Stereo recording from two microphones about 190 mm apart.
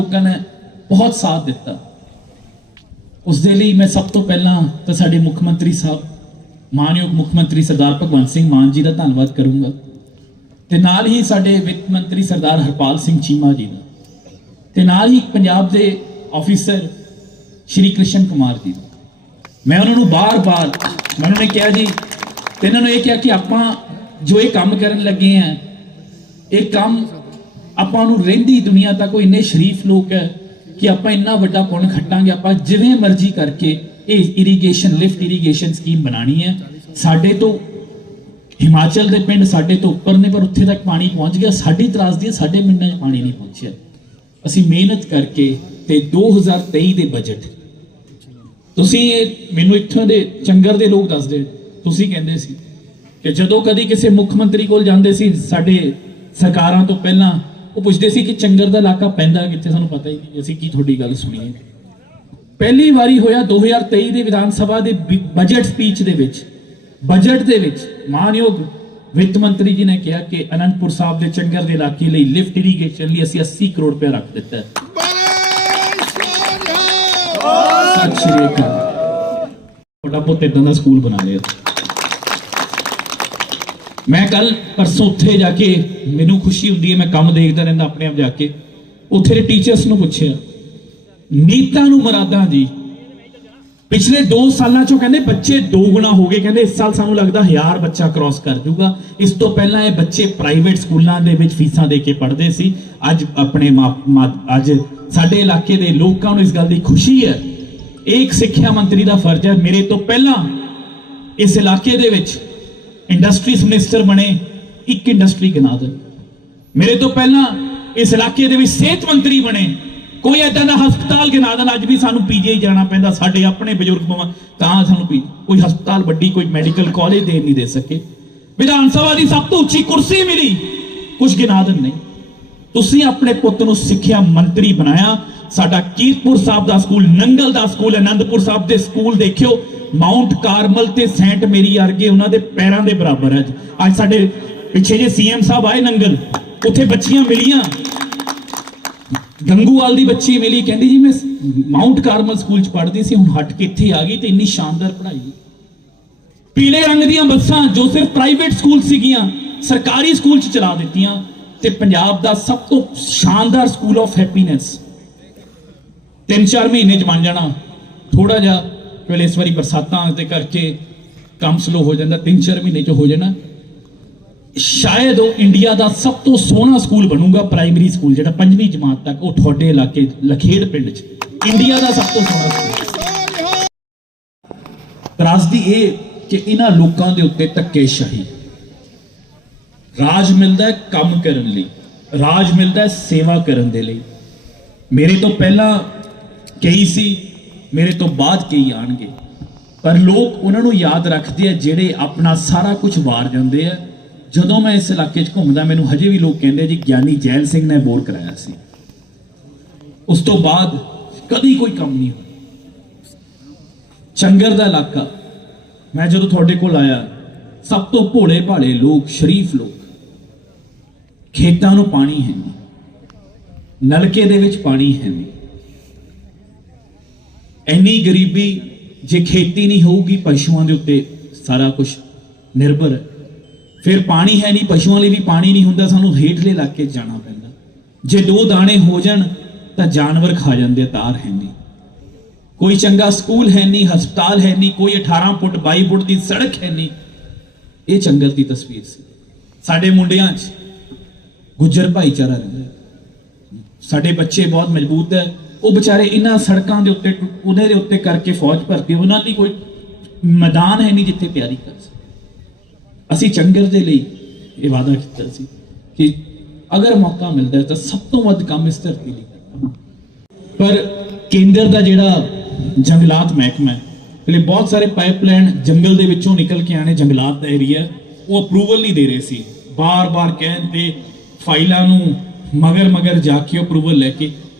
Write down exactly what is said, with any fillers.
ਲੋਕਾਂ ਨੇ ਬਹੁਤ ਸਾਥ ਦਿੱਤਾ। ਉਸ ਦੇ ਲਈ ਮੈਂ ਸਭ ਤੋਂ ਪਹਿਲਾਂ ਤਾਂ ਸਾਡੇ ਮੁੱਖ ਮੰਤਰੀ ਸਾਹਿਬ ਮਾਨਯੋਗ ਮੁੱਖ ਮੰਤਰੀ ਸਰਦਾਰ ਭਗਵੰਤ ਸਿੰਘ ਮਾਨ ਜੀ ਦਾ ਧੰਨਵਾਦ ਕਰੂੰਗਾ ਤੇ ਨਾਲ ਹੀ ਸਾਡੇ ਵਿੱਤ ਮੰਤਰੀ ਸਰਦਾਰ ਹਰਪਾਲ ਸਿੰਘ ਚੀਮਾ ਜੀ ਦਾ ਤੇ ਨਾਲ ਹੀ ਪੰਜਾਬ ਦੇ ਆਫੀਸਰ ਸ਼੍ਰੀ ਕ੍ਰਿਸ਼ਨ ਕੁਮਾਰ ਜੀ ਦਾ। ਮੈਂ ਉਹਨਾਂ ਨੂੰ ਬਾਰ-ਬਾਰ ਮੈਂ ਉਹਨਾਂ ਨੇ ਕਿਹਾ ਜੀ ਤੇ ਇਹਨਾਂ ਨੂੰ ਇਹ ਕਿਹਾ ਕਿ ਆਪਾਂ ਜੋ ਇਹ ਕੰਮ ਕਰਨ ਲੱਗੇ ਆ ਇਹ ਕੰਮ ਆਪਾਂ ਨੂੰ ਰਹਿੰਦੀ ਦੁਨੀਆ ਤੱਕ ਕੋਈ ਇੰਨੇ ਸ਼ਰੀਫ ਲੋਕ ਹੈ ਕਿ ਆਪਾਂ ਇੰਨਾ ਵੱਡਾ ਪੁੰਨ ਖੱਟਾਂਗੇ, ਆਪਾਂ ਜਿਵੇਂ ਮਰਜ਼ੀ ਕਰਕੇ ਇਹ ਇਰੀਗੇਸ਼ਨ ਲਿਫਟ ਇਰੀਗੇਸ਼ਨ ਸਕੀਮ ਬਣਾਣੀ ਹੈ। ਸਾਡੇ ਤੋਂ ਹਿਮਾਚਲ ਦੇ ਪਿੰਡ ਸਾਡੇ ਤੋਂ ਉੱਪਰ ਨੇ ਪਰ ਉੱਥੇ ਤੱਕ ਪਾਣੀ ਪਹੁੰਚ ਗਿਆ, ਸਾਡੀ ਤਰਾਸਦੀ ਹੈ ਸਾਡੇ ਪਿੰਡਾਂ 'ਚ ਪਾਣੀ ਨਹੀਂ ਪਹੁੰਚਿਆ। ਅਸੀਂ ਮਿਹਨਤ ਕਰਕੇ ਤੇ ਦੋ ਹਜ਼ਾਰ ਤੇਈ ਦੇ ਬਜਟ ਤੁਸੀਂ ਮੈਨੂੰ ਇੱਥੋਂ ਦੇ ਚੰਗਰ ਦੇ ਲੋਕ ਦੱਸਦੇ ਤੁਸੀਂ ਕਹਿੰਦੇ ਸੀ ਕਿ ਜਦੋਂ ਕਦੀ ਕਿਸੇ ਮੁੱਖ ਮੰਤਰੀ ਕੋਲ ਜਾਂਦੇ ਸੀ ਸਾਡੇ ਸਰਕਾਰਾਂ ਤੋਂ ਪਹਿਲਾਂ ਉਹ ਪੁੱਛਦੇ ਸੀ ਕਿ ਚੰਗਰ ਦਾ ਇਲਾਕਾ ਪੈਂਦਾ ਕਿੱਥੇ, ਸਾਨੂੰ ਪਤਾ ਹੀ ਨਹੀਂ, ਅਸੀਂ ਕੀ ਤੁਹਾਡੀ ਗੱਲ ਸੁਣੀਏ। ਪਹਿਲੀ ਵਾਰੀ ਹੋਇਆ ਦੋ ਹਜ਼ਾਰ ਤੇਈ ਦੇ ਵਿਧਾਨ ਸਭਾ ਦੇ ਬਜਟ ਸਪੀਚ ਦੇ ਵਿੱਚ ਬਜਟ ਦੇ ਵਿੱਚ ਮਾਨਯੋਗ ਵਿੱਤ ਮੰਤਰੀ ਜੀ ਨੇ ਕਿਹਾ ਕਿ ਅਨੰਦਪੁਰ ਸਾਹਿਬ ਦੇ ਚੰਗਰ ਦੇ ਇਲਾਕੇ ਲਈ ਲਿਫਟ ਇਰੀਗੇਸ਼ਨ ਲਈ ਅਸੀਂ ਅੱਸੀ ਕਰੋੜ ਰੁਪਏ ਰੱਖ ਦਿੱਤਾ ਹੈ। ਸਤਿ ਸ਼੍ਰੀ ਅਕਾਲ। ਤੁਹਾਡਾ ਪੁੱਤ ਇਦਾਂ ਦਾ ਸਕੂਲ ਬਣਾ ਲਿਆ। ਮੈਂ ਕੱਲ ਪਰਸੋਂ ਉੱਥੇ ਜਾ ਕੇ ਮੈਨੂੰ ਖੁਸ਼ੀ ਹੁੰਦੀ ਹੈ, ਮੈਂ ਕੰਮ ਦੇਖਦਾ ਰਹਿੰਦਾ ਆਪਣੇ ਆਪ ਜਾ ਕੇ ਉੱਥੇ ਦੇ ਟੀਚਰਸ ਨੂੰ ਪੁੱਛਿਆ ਨੀਤਾਂ ਨੂੰ ਮਰਾਦਾਂ ਜੀ ਪਿਛਲੇ ਦੋ ਸਾਲਾਂ ਚੋਂ ਕਹਿੰਦੇ ਬੱਚੇ ਦੋ ਗੁਣਾ ਹੋ ਗਏ, ਕਹਿੰਦੇ ਇਸ ਸਾਲ ਸਾਨੂੰ ਲੱਗਦਾ ਹਜ਼ਾਰ ਬੱਚਾ ਕ੍ਰਾਸ ਕਰ ਜੂਗਾ। ਇਸ ਤੋਂ ਪਹਿਲਾਂ ਇਹ ਬੱਚੇ ਪ੍ਰਾਈਵੇਟ ਸਕੂਲਾਂ ਦੇ ਵਿੱਚ ਫੀਸਾਂ ਦੇ ਕੇ ਪੜ੍ਹਦੇ ਸੀ। ਅੱਜ ਆਪਣੇ ਅੱਜ ਸਾਡੇ ਇਲਾਕੇ ਦੇ ਲੋਕਾਂ ਨੂੰ ਇਸ ਗੱਲ ਦੀ ਖੁਸ਼ੀ ਹੈ। ਇੱਕ ਸਿੱਖਿਆ ਮੰਤਰੀ ਦਾ ਫਰਜ਼ ਹੈ। ਮੇਰੇ ਤੋਂ ਪਹਿਲਾਂ ਇਸ ਇਲਾਕੇ ਦੇ ਵਿੱਚ ਇੰਡਸਟਰੀਜ਼ ਮਿਨਿਸਟਰ ਬਣੇ, ਇੱਕ ਇੰਡਸਟਰੀ ਗਿਣਾ ਦੇ। ਮੇਰੇ ਤੋਂ ਪਹਿਲਾਂ ਇਸ ਇਲਾਕੇ ਦੇ ਵਿੱਚ ਸਿਹਤ ਮੰਤਰੀ ਬਣੇ, ਕੋਈ ਏਦਾਂ ਦਾ ਹਸਪਤਾਲ ਗਿਣਾ ਦੇਣ। ਅੱਜ ਵੀ ਸਾਨੂੰ ਪੀਜੀਆਈ ਜਾਣਾ ਪੈਂਦਾ, ਸਾਡੇ ਆਪਣੇ ਬਜ਼ੁਰਗ ਬਵਾ ਤਾਂ ਸਾਨੂੰ ਕੋਈ ਹਸਪਤਾਲ ਵੱਡੀ ਕੋਈ ਮੈਡੀਕਲ ਕਾਲਜ ਦੇ ਨਹੀਂ ਦੇ ਸਕੇ। ਵਿਧਾਨ ਸਭਾ ਦੀ ਸਭ ਤੋਂ ਉੱਚੀ ਕੁਰਸੀ ਮਿਲੀ, ਕੁਝ ਗਿਣਾ ਦੇਣ ਨਹੀਂ। ਤੁਸੀਂ ਆਪਣੇ ਪੁੱਤ ਨੂੰ ਸਿੱਖਿਆ ਮੰਤਰੀ ਬਣਾਇਆ। ਸਾਡਾ ਕੀਰਤਪੁਰ ਸਾਹਿਬ ਦਾ ਸਕੂਲ, ਨੰਗਲ ਦਾ ਸਕੂਲ, ਅਨੰਦਪੁਰ ਸਾਹਿਬ ਦੇ ਸਕੂਲ ਦੇਖਿਓ, ਮਾਊਂਟ ਕਾਰਮਲ ਤੇ ਸੈਂਟ ਮੇਰੀ ਵਰਗੇ ਉਹਨਾਂ ਦੇ ਪੈਰਾਂ ਦੇ ਬਰਾਬਰ ਹੈ। ਅੱਜ ਸਾਡੇ ਪਿੱਛੇ ਜੇ ਸੀਐਮ ਸਾਹਿਬ ਆਏ ਨੰਗਲ, ਉੱਥੇ ਬੱਚੀਆਂ ਮਿਲੀਆਂ, ਗੰਗੂਵਾਲ ਦੀ ਬੱਚੀ ਮਿਲੀ, ਕਹਿੰਦੀ ਜੀ ਮੈਂ ਮਾਊਂਟ ਕਾਰਮਲ ਸਕੂਲ ਚ ਪੜ੍ਹਦੀ ਸੀ, ਹੁਣ ਹਟ ਕੇ ਇੱਥੇ ਆ ਗਈ ਤੇ ਇੰਨੀ ਸ਼ਾਨਦਾਰ ਪੜ੍ਹਾਈ। ਪੀਲੇ ਰੰਗ ਦੀਆਂ ਬੱਸਾਂ ਜੋ ਸਿਰਫ ਪ੍ਰਾਈਵੇਟ ਸਕੂਲ ਸੀਗੀਆਂ ਸਰਕਾਰੀ ਸਕੂਲ ਚ ਚਲਾ ਦਿੱਤੀਆਂ ਤੇ ਪੰਜਾਬ ਦਾ ਸਭ ਤੋਂ ਸ਼ਾਨਦਾਰ ਸਕੂਲ ਆਫ ਹੈਪੀਨੈਸ ਤਿੰਨ ਚਾਰ ਮਹੀਨੇ ਚ ਬਣ ਜਾਣਾ। ਥੋੜਾ ਜਿਹਾ ਵੇਲੇ ਇਸ ਵਾਰੀ ਬਰਸਾਤਾਂ ਦੇ ਕਰਕੇ ਕੰਮ ਸਲੋ ਹੋ ਜਾਂਦਾ, ਤਿੰਨ ਚਾਰ ਮਹੀਨੇ ਚ ਹੋ ਜਾਣਾ। ਸ਼ਾਇਦ ਉਹ ਇੰਡੀਆ ਦਾ ਸਭ ਤੋਂ ਸੋਹਣਾ ਸਕੂਲ ਬਣੂਗਾ ਪ੍ਰਾਇਮਰੀ ਸਕੂਲ ਜਿਹੜਾ ਪੰਜਵੀਂ ਜਮਾਤ ਤੱਕ, ਉਹ ਤੁਹਾਡੇ ਇਲਾਕੇ ਲਖੇੜ ਪਿੰਡ ਚ ਇੰਡੀਆ ਦਾ ਸਭ ਤੋਂ ਸੋਹਣਾ ਸਕੂਲ। ਤਰਾਸਦੀ ਇਹ ਕਿ ਇਹਨਾਂ ਲੋਕਾਂ ਦੇ ਉੱਤੇ ਧੱਕੇਸ਼ਾਹੀ। ਰਾਜ ਮਿਲਦਾ ਹੈ ਕੰਮ ਕਰਨ ਲਈ, ਰਾਜ ਮਿਲਦਾ ਹੈ ਸੇਵਾ ਕਰਨ ਦੇ ਲਈ। ਮੇਰੇ ਤੋਂ ਪਹਿਲਾਂ ਕਈ ਸੀ, ਮੇਰੇ ਤੋਂ ਬਾਅਦ ਕਈ ਆਣਗੇ, ਪਰ ਲੋਕ ਉਹਨਾਂ ਨੂੰ ਯਾਦ ਰੱਖਦੇ ਆ ਜਿਹੜੇ ਆਪਣਾ ਸਾਰਾ ਕੁਝ ਵਾਰ ਜਾਂਦੇ ਆ। ਜਦੋਂ ਮੈਂ ਇਸ ਇਲਾਕੇ 'ਚ ਘੁੰਮਦਾ ਮੈਨੂੰ ਹਜੇ ਵੀ ਲੋਕ ਕਹਿੰਦੇ ਜੀ ਗਿਆਨੀ ਜੈਲ ਸਿੰਘ ਨੇ ਬੋਰ ਕਰਾਇਆ ਸੀ, ਉਸ ਤੋਂ ਬਾਅਦ ਕਦੀ ਕੋਈ ਕੰਮ ਨਹੀਂ ਹੋਇਆ। ਚੰਗਰ ਦਾ ਇਲਾਕਾ, ਮੈਂ ਜਦੋਂ ਤੁਹਾਡੇ ਕੋਲ ਆਇਆ, ਸਭ ਤੋਂ ਭੋਲੇ ਭਾਲੇ ਲੋਕ, ਸ਼ਰੀਫ ਲੋਕ, ਖੇਤਾਂ ਨੂੰ ਪਾਣੀ ਹੈ ਨਹੀਂ, ਨਲਕੇ ਦੇ ਵਿੱਚ ਪਾਣੀ ਹੈ ਨਹੀਂ, ਇੰਨੀ ਗਰੀਬੀ। ਜੇ ਖੇਤੀ ਨਹੀਂ ਹੋਊਗੀ ਪਸ਼ੂਆਂ ਦੇ ਉੱਤੇ ਸਾਰਾ ਕੁਝ ਨਿਰਭਰ ਹੈ, ਫਿਰ ਪਾਣੀ ਹੈ ਨਹੀਂ, ਪਸ਼ੂਆਂ ਲਈ ਵੀ ਪਾਣੀ ਨਹੀਂ ਹੁੰਦਾ, ਸਾਨੂੰ ਹੇਠਲੇ ਇਲਾਕੇ 'ਚ ਜਾਣਾ ਪੈਂਦਾ। ਜੇ ਦੋ ਦਾਣੇ ਹੋ ਜਾਣ ਤਾਂ ਜਾਨਵਰ ਖਾ ਜਾਂਦੇ, ਤਾਰ ਹੈ ਨਹੀਂ, ਕੋਈ ਚੰਗਾ ਸਕੂਲ ਹੈ ਨਹੀਂ, ਹਸਪਤਾਲ ਹੈ ਨਹੀਂ, ਕੋਈ ਅਠਾਰਾਂ ਫੁੱਟ ਬਾਈ ਫੁੱਟ ਦੀ ਸੜਕ ਹੈ ਨਹੀਂ। ਇਹ ਚੰਗਰ ਦੀ ਤਸਵੀਰ ਸੀ। ਸਾਡੇ ਮੁੰਡਿਆਂ 'ਚ ਗੁੱਜਰ ਭਾਈਚਾਰਾ ਰਹਿੰਦਾ, ਸਾਡੇ ਬੱਚੇ ਬਹੁਤ ਮਜ਼ਬੂਤ ਹੈ। ਉਹ ਵਿਚਾਰੇ ਇਹਨਾਂ ਸੜਕਾਂ ਦੇ ਉੱਤੇ ਉਹਦੇ ਦੇ ਉੱਤੇ ਕਰਕੇ ਫੌਜ ਭਰਤੀ, ਉਹਨਾਂ ਲਈ ਕੋਈ ਮੈਦਾਨ ਹੈ ਨਹੀਂ ਜਿੱਥੇ ਤਿਆਰੀ ਕਰ ਸਕੇ। ਅਸੀਂ ਚੰਗਰ ਦੇ ਲਈ ਇਹ ਵਾਅਦਾ ਕੀਤਾ ਸੀ ਕਿ ਅਗਰ ਮੌਕਾ ਮਿਲਦਾ ਹੈ ਤਾਂ ਸਭ ਤੋਂ ਵੱਧ ਕੰਮ ਇਸ ਧਰਤੀ ਲਈ ਕਰਨਾ। ਪਰ ਕੇਂਦਰ ਦਾ ਜਿਹੜਾ ਜੰਗਲਾਤ ਮਹਿਕਮਾ ਹੈ, ਬਹੁਤ ਸਾਰੇ ਪਾਈਪਲਾਈਨ ਜੰਗਲ ਦੇ ਵਿੱਚੋਂ ਨਿਕਲ ਕੇ ਆਣੇ, ਜੰਗਲਾਤ ਦਾ ਏਰੀਆ, ਉਹ ਅਪਰੂਵਲ ਨਹੀਂ ਦੇ ਰਹੇ ਸੀ। ਬਾਰ ਬਾਰ ਕਹਿਣ ਤੇ ਫਾਈਲਾਂ ਨੂੰ ਮਗਰ ਮਗਰ ਜਾ ਕੇ ਅਪਰੂਵਲ ਲੈ ਕੇ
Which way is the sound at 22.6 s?
55° left (ahead or behind).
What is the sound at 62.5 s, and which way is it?
A man's voice, 60° left (ahead or behind).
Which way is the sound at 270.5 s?
55° left (ahead or behind).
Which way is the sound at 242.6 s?
60° left (ahead or behind).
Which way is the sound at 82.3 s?
10° right (ahead or behind).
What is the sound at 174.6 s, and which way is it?
Speech, 55° left (ahead or behind).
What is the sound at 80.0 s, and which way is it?
A man's voice, 50° left (ahead or behind).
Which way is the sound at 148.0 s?
55° left (ahead or behind).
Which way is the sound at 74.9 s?
40° right (ahead or behind).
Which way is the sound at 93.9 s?
50° left (ahead or behind).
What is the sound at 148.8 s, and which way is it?
A man's voice, 60° left (ahead or behind).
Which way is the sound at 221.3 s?
55° left (ahead or behind).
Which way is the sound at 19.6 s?
55° left (ahead or behind).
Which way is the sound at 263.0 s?
60° left (ahead or behind).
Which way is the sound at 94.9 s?
55° left (ahead or behind).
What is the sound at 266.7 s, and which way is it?
A man's voice, 60° left (ahead or behind).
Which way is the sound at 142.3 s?
55° left (ahead or behind).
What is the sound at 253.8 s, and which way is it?
A man's voice, 55° left (ahead or behind).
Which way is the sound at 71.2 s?
60° left (ahead or behind).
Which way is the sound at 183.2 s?
40° right (ahead or behind).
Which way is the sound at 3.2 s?
60° left (ahead or behind).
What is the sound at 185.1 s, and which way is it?
Speech, 55° left (ahead or behind).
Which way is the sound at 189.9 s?
65° left (ahead or behind).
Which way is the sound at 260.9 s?
60° left (ahead or behind).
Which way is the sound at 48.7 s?
55° left (ahead or behind).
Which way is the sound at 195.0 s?
60° left (ahead or behind).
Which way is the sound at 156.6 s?
55° left (ahead or behind).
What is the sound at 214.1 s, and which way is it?
A man's voice, 60° left (ahead or behind).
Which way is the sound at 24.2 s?
55° left (ahead or behind).